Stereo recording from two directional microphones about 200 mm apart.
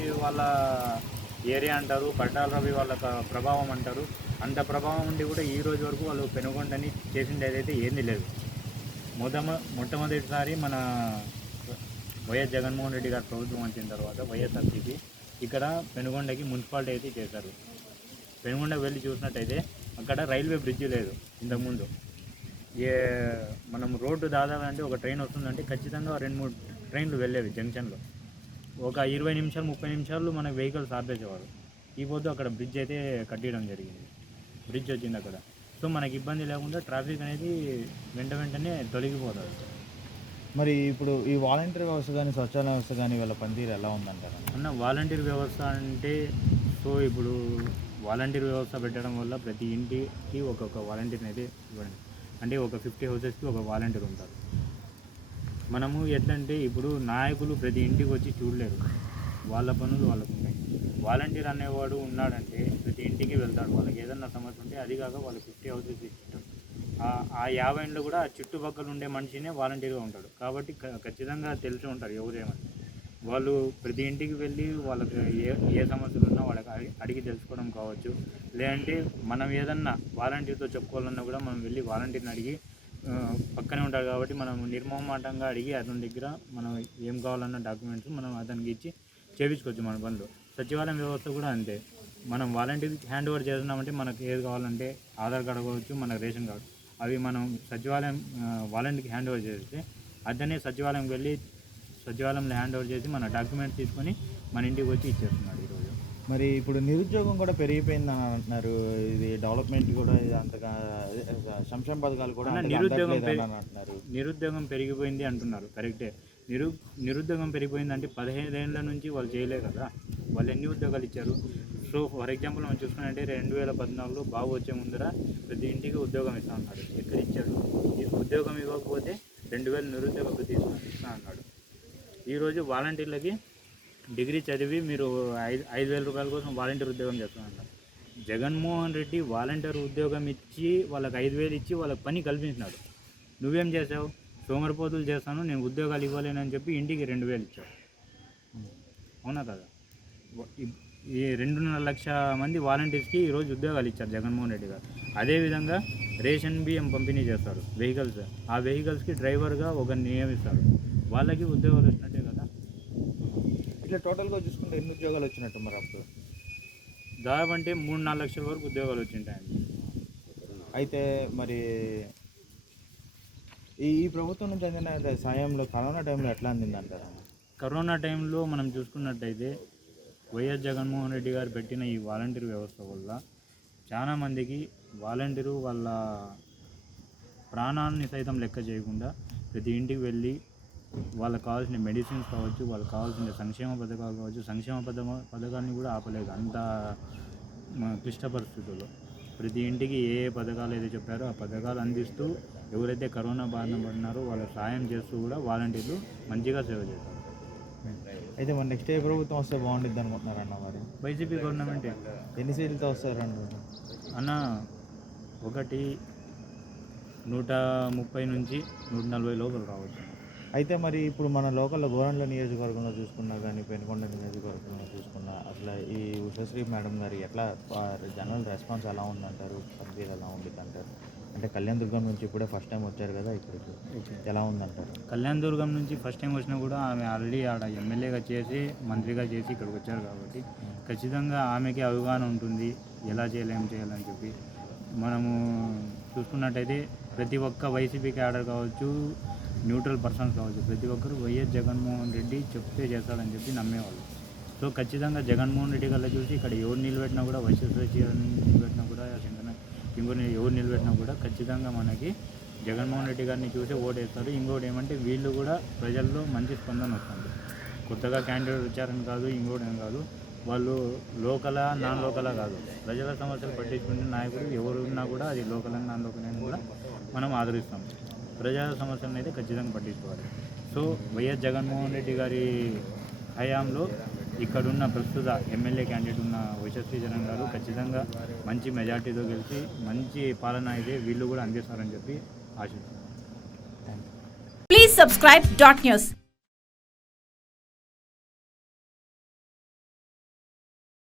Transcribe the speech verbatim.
వాళ్ళ ఏరియా అంటారు, పరిటాల రవి వాళ్ళ ప్రభావం అంటారు. అంత ప్రభావం ఉండి కూడా ఈ రోజు వరకు వాళ్ళు పెనుగొండని చేసింది ఏదైతే ఏంది లేదు. మొదమ మొట్టమొదటిసారి మన వైఎస్ జగన్మోహన్ రెడ్డి గారు ప్రభుత్వం వచ్చిన తర్వాత వైఎస్ఆర్సీపీ ఇక్కడ పెనుగొండకి మున్సిపాలిటీ అయితే చేశారు. పెనుగొండకి వెళ్ళి చూసినట్టయితే అక్కడ రైల్వే బ్రిడ్జ్ లేదు. ఇంతకుముందు ఏ మనం రోడ్డు దాదాపు అంటే ఒక ట్రైన్ వస్తుందంటే ఖచ్చితంగా రెండు మూడు ట్రైన్లు వెళ్ళేవి జంక్షన్లో. ఒక ఇరవై నిమిషాలు ముప్పై నిమిషాలు మన వెహికల్స్ ఆపేసేవారు. ఈ పొద్దు అక్కడ బ్రిడ్జ్ అయితే కట్టడం జరిగింది, బ్రిడ్జ్ వచ్చింది అక్కడ. సో మనకి ఇబ్బంది లేకుండా ట్రాఫిక్ అనేది వెంట వెంటనే తొలగిపోతుంది. మరి ఇప్పుడు ఈ వాలంటీర్ వ్యవస్థ కానీ స్వచ్ఛాలయ వ్యవస్థ కానీ వీళ్ళ పనితీరు ఎలా ఉందంటారు అన్న? వాలంటీర్ వ్యవస్థ అంటే సో ఇప్పుడు వాలంటీర్ వ్యవస్థ పెట్టడం వల్ల ప్రతి ఇంటికి ఒక్కొక్క వాలంటీర్ని అయితే ఇవ్వండి. అంటే ఒక ఫిఫ్టీ హౌసెస్కి ఒక వాలంటీర్ ఉంటారు. మనము ఎట్లంటే ఇప్పుడు నాయకులు ప్రతి ఇంటికి వచ్చి చూడలేరు, వాళ్ళ పనులు వాళ్ళకు ఉన్నాయి. వాలంటీర్ అనేవాడు ఉన్నాడంటే ప్రతి ఇంటికి వెళ్తాడు, వాళ్ళకి ఏదన్నా సమస్య ఉంటే. అది కాక వాళ్ళు ఫిఫ్టీ హౌసెస్ ఇచ్చింటారు. ఆ యాభై ఇంట్లో కూడా చుట్టుపక్కల ఉండే మనిషినే వాలంటీర్గా ఉంటాడు. కాబట్టి ఖచ్చితంగా తెలిసి ఉంటారు ఎవరేమని. వాళ్ళు ప్రతి ఇంటికి వెళ్ళి వాళ్ళకి ఏ ఏ సమస్యలు ఉన్నా వాళ్ళకి అడిగి తెలుసుకోవడం కావచ్చు. లేదంటే మనం ఏదన్నా వాలంటీర్తో చెప్పుకోవాలన్నా కూడా మనం వెళ్ళి వాలంటీర్ని అడిగి పక్కనే ఉంటారు కాబట్టి మనం నిర్మోహమాటంగా అడిగి అతని దగ్గర మనం ఏం కావాలన్న డాక్యుమెంట్స్ మనం అతనికి ఇచ్చి చేయించుకోవచ్చు మన పనులు. సచివాలయం వ్యవస్థ కూడా అంతే. మనం వాలంటీర్కి హ్యాండ్ ఓవర్ చేస్తున్నామంటే మనకు ఏది కావాలంటే ఆధార్ కార్డు కావచ్చు, మనకు రేషన్ కార్డు, అవి మనం సచివాలయం వాలంటీర్కి హ్యాండ్ ఓవర్ చేస్తే అతనే సచివాలయంకి వెళ్ళి సచివాలయంలో హ్యాండ్ ఓవర్ చేసి మన డాక్యుమెంట్స్ తీసుకొని మన ఇంటికి వచ్చి ఇచ్చేస్తున్నాడు ఈరోజు. మరి ఇప్పుడు నిరుద్యోగం కూడా పెరిగిపోయిందని అంటున్నారు. ఇది డెవలప్మెంట్ కూడా అంతగా సంక్షేమ పథకాలు కూడా నిరుద్యోగం అంటున్నారు. నిరుద్యోగం పెరిగిపోయింది అంటున్నారు, కరెక్టే. నిరు నిరుద్యోగం పెరిగిపోయింది అంటే పదిహేను ఏళ్ళ నుంచి వాళ్ళు చేయలేదు కదా, వాళ్ళు ఎన్ని ఉద్యోగాలు ఇచ్చారు? సో ఫర్ ఎగ్జాంపుల్ మనం చూసుకున్నట్టే రెండు వేల పద్నాలుగులో బాబు వచ్చే ముందర ప్రతి ఇంటికి ఉద్యోగం ఇస్తా అన్నాడు. ఎక్కడ ఇచ్చాడు? ఉద్యోగం ఇవ్వకపోతే రెండు వేల నిరుద్యోగ వృత్తి ఇస్తా అన్నాడు. ఈరోజు వాలంటీర్లకి డిగ్రీ చదివి మీరు ఐదు ఐదు వేల రూపాయల కోసం వాలంటీర్ ఉద్యోగం చేస్తామన్నారు. జగన్మోహన్ రెడ్డి వాలంటీర్ ఉద్యోగం ఇచ్చి వాళ్ళకి ఐదు వేలు ఇచ్చి వాళ్ళకి పని కల్పించినాడు. నువ్వేం చేసావు? సోమరిపోతులు చేస్తాను, నేను ఉద్యోగాలు ఇవ్వలేనని చెప్పి ఇంటికి రెండు వేలు ఇచ్చావు. అవునా కదా? ఈ రెండున్నర లక్ష మంది వాలంటీర్స్కి ఈరోజు ఉద్యోగాలు ఇచ్చారు జగన్మోహన్ రెడ్డి గారు. అదేవిధంగా రేషన్ బియ్యం పంపిణీ చేస్తారు వెహికల్స్. ఆ వెహికల్స్కి డ్రైవర్గా ఒకరిని నియమిస్తారు. వాళ్ళకి ఉద్యోగాలు వచ్చినట్టే కదా. ఇట్లా టోటల్గా చూసుకుంటే ఎన్ని ఉద్యోగాలు వచ్చినట్టు మరి అప్పుడు? దాదాపు అంటే మూడు నాలుగు లక్షల వరకు ఉద్యోగాలు వచ్చింటాయండి. అయితే మరి ఈ ఈ ప్రభుత్వం నుంచి అందిన సాయంలో కరోనా టైంలో ఎట్లా అందిందంటారా? కరోనా టైంలో మనం చూసుకున్నట్టయితే వైఎస్ జగన్మోహన్ రెడ్డి గారు పెట్టిన ఈ వాలంటీర్ వ్యవస్థ వల్ల చాలామందికి వాలంటీరు వాళ్ళ ప్రాణాలని సైతం లెక్క చేయకుండా ప్రతి ఇంటికి వెళ్ళి వాళ్ళకి కావాల్సిన మెడిసిన్స్ కావచ్చు, వాళ్ళకి కావాల్సిన సంక్షేమ పథకాలు కావచ్చు, సంక్షేమ పథక పథకాన్ని కూడా ఆపలేదు. అంత క్లిష్ట పరిస్థితుల్లో ప్రతి ఇంటికి ఏ ఏ పథకాలు అయితే చెప్పారో ఆ పథకాలు అందిస్తూ ఎవరైతే కరోనా బారిన పడినారో వాళ్ళకి సాయం చేస్తూ కూడా వాలంటీర్లు మంచిగా సేవ చేస్తారు. అయితే మన నెక్స్ట్ ఏ ప్రభుత్వం వస్తే బాగుంటుంది అనుకుంటున్నారన్న? మరి వైసీపీ గవర్నమెంట్ ఎన్ని సీట్లతో వస్తారండి అన్న? ఒకటి నూట ముప్పై నుంచి నూట నలభై లోపల రావచ్చు. అయితే మరి ఇప్పుడు మన లోకల్లో గోరంట్ల నియోజకవర్గంలో చూసుకున్నా కానీ పెనుకొండ నియోజకవర్గంలో చూసుకున్నా అట్లా ఈ ఉషశ్రీ మేడం గారి ఎట్లా జనరల్ రెస్పాన్స్ ఎలా ఉందంటారు? పనితీరు ఎలా ఉంది అంటారు? అంటే కళ్యాణ్ దుర్గం నుంచి ఇప్పుడే ఫస్ట్ టైం వచ్చారు కదా, ఇక్కడికి ఎలా ఉందంటారు? కళ్యాణ్ దుర్గం నుంచి ఫస్ట్ టైం వచ్చినా కూడా ఆమె ఆల్రెడీ ఆడ ఎమ్మెల్యేగా చేసి మంత్రిగా చేసి ఇక్కడికి వచ్చారు కాబట్టి ఖచ్చితంగా ఆమెకి అవగాహన ఉంటుంది ఎలా చేయాలి ఏం చేయాలని చెప్పి. మనము చూసుకున్నట్టయితే ప్రతి ఒక్క వైసీపీ క్యాడర్ కావచ్చు, న్యూట్రల్ పర్సన్స్ కావచ్చు, ప్రతి ఒక్కరు వైఎస్ జగన్మోహన్ రెడ్డి చెప్తే చేస్తాడని చెప్పి నమ్మేవాళ్ళు. సో ఖచ్చితంగా జగన్మోహన్ రెడ్డి కల్లా చూసి ఇక్కడ ఎవరు నిలబెట్టినా కూడా వైఎస్ఆర్ నిలబెట్టినా కూడా ఇంకొన్ని ఎవరు నిలబెట్టినా కూడా ఖచ్చితంగా మనకి జగన్మోహన్ రెడ్డి గారిని చూసి ఓటేస్తారు. ఇంకోటి ఏమంటే వీళ్ళు కూడా ప్రజల్లో మంచి స్పందన వస్తుంది. కొత్తగా క్యాండిడేట్ వచ్చారని కాదు, ఇంకోటి ఏం కాదు, వాళ్ళు లోకలా నాన్ లోకలా కాదు, ప్రజల సమస్యలు పట్టించుకునే నాయకుడు ఎవరున్నా కూడా అది లోకల్ అని నాన్ లోకల్ అని కూడా మనం ఆదరిస్తాం. ప్రజా సమస్యలను అయితే ఖచ్చితంగా పట్టించుకోవాలి. సో వైఎస్ జగన్మోహన్ రెడ్డి గారి హయాంలో ఇక్కడున్న ప్రస్తుత ఎమ్మెల్యే క్యాండిడేట్ ఉన్న ఉషశ్రీ జగన్ గారు ఖచ్చితంగా మంచి మెజార్టీతో గెలిచి మంచి పాలన అయితే వీళ్ళు కూడా అందిస్తారని చెప్పి ఆశిస్తున్నాను. Please subscribe dot news.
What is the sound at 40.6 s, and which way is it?
Speech, 40° left (ahead or behind).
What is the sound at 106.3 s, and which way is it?
Speech, 45° left (ahead or behind).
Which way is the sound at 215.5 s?
5° left (ahead or behind).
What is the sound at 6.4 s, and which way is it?
Speech, centre (ahead or behind).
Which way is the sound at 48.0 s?
Centre (ahead or behind).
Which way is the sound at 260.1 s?
Centre (ahead or behind).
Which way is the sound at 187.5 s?
Centre (ahead or behind).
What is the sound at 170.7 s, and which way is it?
Speech, 40° left (ahead or behind).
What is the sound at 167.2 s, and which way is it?
Speech, centre (ahead or behind).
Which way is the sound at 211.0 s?
Centre (ahead or behind).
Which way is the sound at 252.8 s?
5° left (ahead or behind).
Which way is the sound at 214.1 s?
Centre (ahead or behind).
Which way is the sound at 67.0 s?
Centre (ahead or behind).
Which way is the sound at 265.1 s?
Centre (ahead or behind).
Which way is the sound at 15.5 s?
Centre (ahead or behind).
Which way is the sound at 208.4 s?
45° left (ahead or behind).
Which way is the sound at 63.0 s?
Centre (ahead or behind).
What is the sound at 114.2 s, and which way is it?
Speech, centre (ahead or behind).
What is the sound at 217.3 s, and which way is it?
Speech, centre (ahead or behind).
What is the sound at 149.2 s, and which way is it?
Speech, centre (ahead or behind).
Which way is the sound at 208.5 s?
40° left (ahead or behind).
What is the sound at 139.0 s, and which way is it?
Speech, centre (ahead or behind).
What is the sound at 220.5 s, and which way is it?
Speech, 40° left (ahead or behind).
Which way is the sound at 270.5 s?
Centre (ahead or behind).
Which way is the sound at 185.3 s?
Centre (ahead or behind).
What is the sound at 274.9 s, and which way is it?
Speech, centre (ahead or behind).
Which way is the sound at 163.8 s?
40° left (ahead or behind).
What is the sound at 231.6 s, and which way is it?
Speech, 40° left (ahead or behind).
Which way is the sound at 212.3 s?
40° left (ahead or behind).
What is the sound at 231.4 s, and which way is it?
Speech, 45° left (ahead or behind).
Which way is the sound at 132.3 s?
Centre (ahead or behind).